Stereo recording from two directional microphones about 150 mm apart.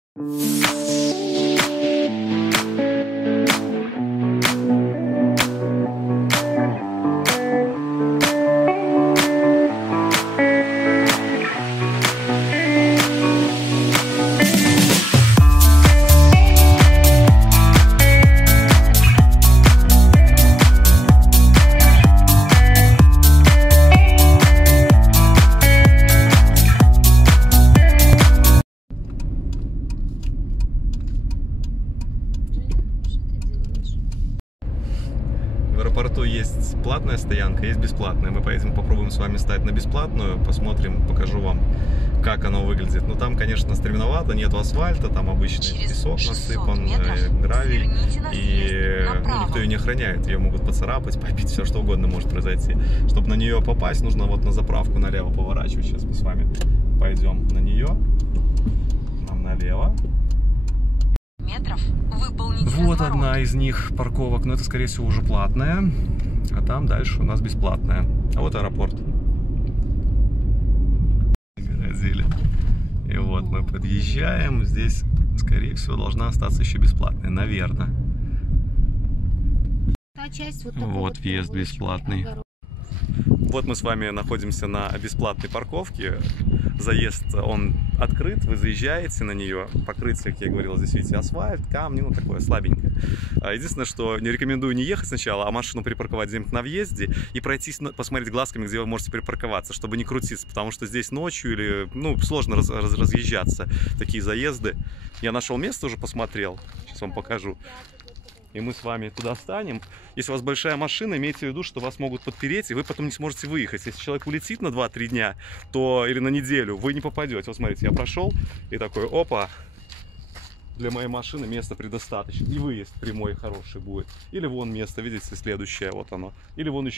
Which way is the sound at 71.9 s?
5° right (ahead or behind).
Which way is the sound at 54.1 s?
5° right (ahead or behind).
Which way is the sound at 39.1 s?
5° left (ahead or behind).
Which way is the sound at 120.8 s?
35° right (ahead or behind).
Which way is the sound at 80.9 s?
5° right (ahead or behind).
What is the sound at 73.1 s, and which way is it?
Speech, 5° right (ahead or behind).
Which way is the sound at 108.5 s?
10° right (ahead or behind).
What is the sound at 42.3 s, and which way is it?
Speech, 5° right (ahead or behind).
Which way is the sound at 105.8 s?
5° right (ahead or behind).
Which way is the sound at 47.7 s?
55° right (ahead or behind).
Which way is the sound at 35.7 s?
Centre (ahead or behind).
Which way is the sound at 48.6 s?
Centre (ahead or behind).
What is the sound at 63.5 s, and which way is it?
Speech, 10° right (ahead or behind).